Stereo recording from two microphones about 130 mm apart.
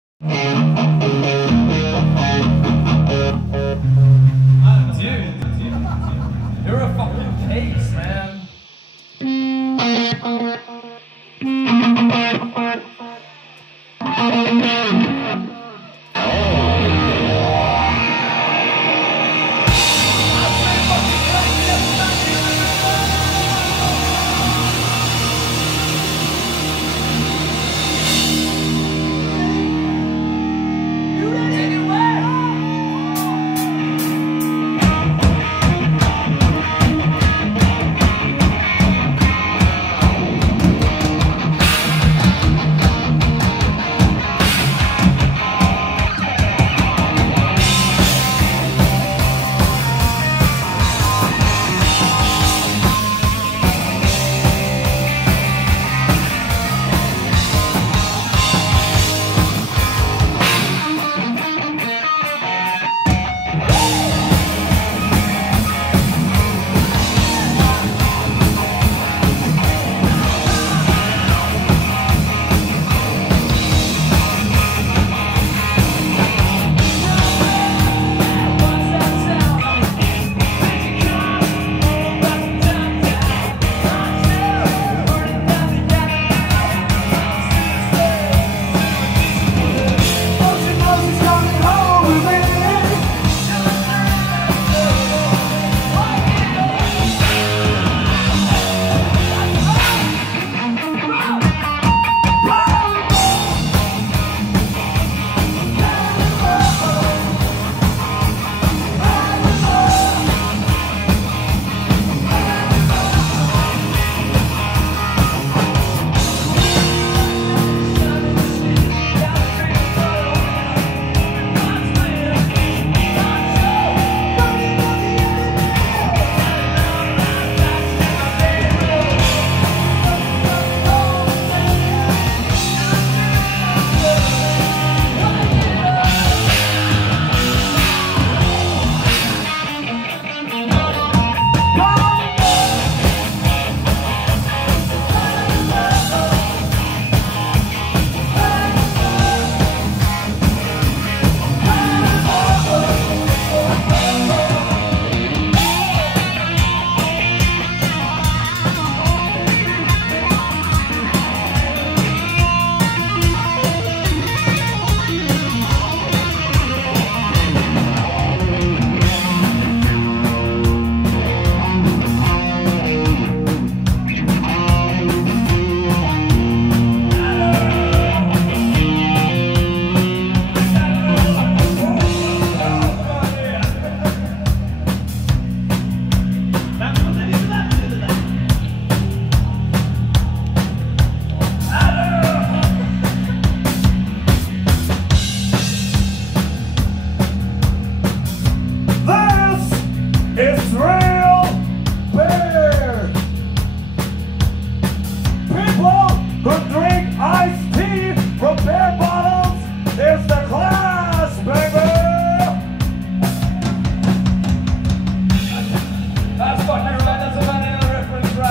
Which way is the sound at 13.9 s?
10° left (ahead or behind).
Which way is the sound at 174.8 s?
45° left (ahead or behind).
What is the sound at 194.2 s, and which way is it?
Music, centre (ahead or behind).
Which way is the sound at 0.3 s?
20° left (ahead or behind).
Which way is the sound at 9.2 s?
40° left (ahead or behind).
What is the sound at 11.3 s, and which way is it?
Music, 15° left (ahead or behind).